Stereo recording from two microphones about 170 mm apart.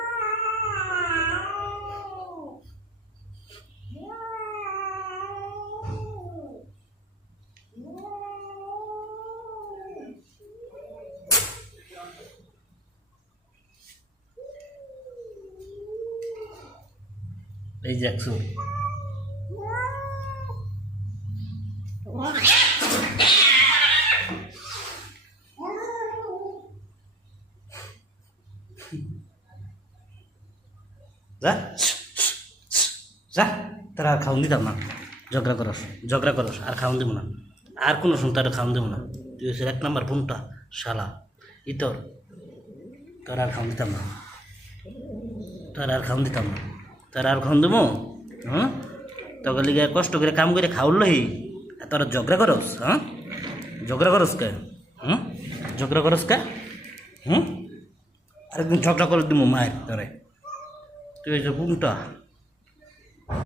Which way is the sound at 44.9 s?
Centre (ahead or behind).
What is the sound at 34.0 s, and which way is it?
A man's voice, 15° left (ahead or behind).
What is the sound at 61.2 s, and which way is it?
A man's voice, 10° left (ahead or behind).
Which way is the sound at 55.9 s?
15° left (ahead or behind).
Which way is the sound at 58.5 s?
10° left (ahead or behind).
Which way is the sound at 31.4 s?
5° left (ahead or behind).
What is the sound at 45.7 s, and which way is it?
A man's voice, 10° left (ahead or behind).